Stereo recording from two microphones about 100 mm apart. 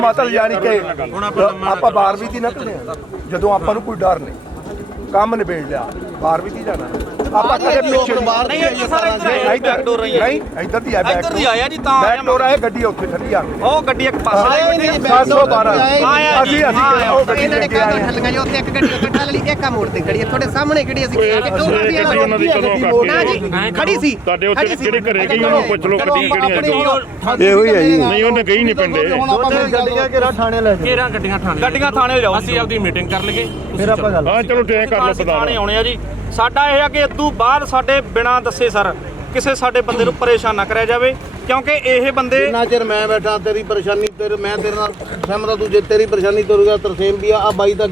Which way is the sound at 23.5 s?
20° right (ahead or behind).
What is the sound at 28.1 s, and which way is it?
Speech, 65° right (ahead or behind).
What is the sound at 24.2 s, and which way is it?
Speech, 65° right (ahead or behind).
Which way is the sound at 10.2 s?
10° left (ahead or behind).